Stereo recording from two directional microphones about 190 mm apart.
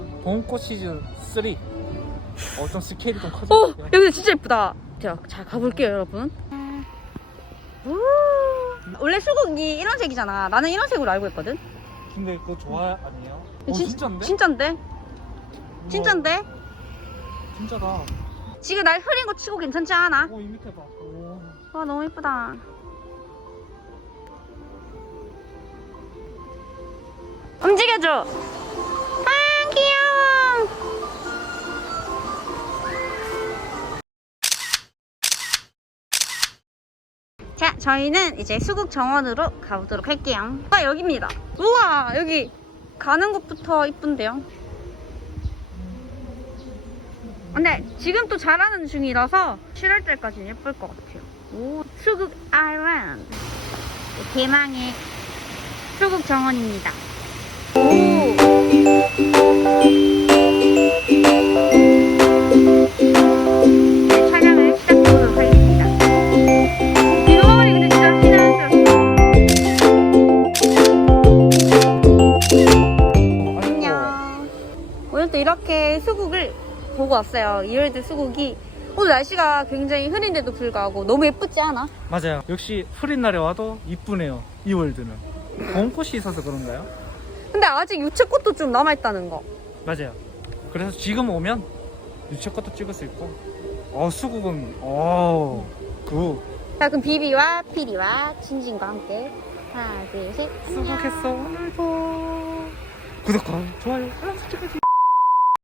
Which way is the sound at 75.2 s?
15° right (ahead or behind).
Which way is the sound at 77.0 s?
15° right (ahead or behind).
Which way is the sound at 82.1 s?
Centre (ahead or behind).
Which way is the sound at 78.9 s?
15° right (ahead or behind).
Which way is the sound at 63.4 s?
Centre (ahead or behind).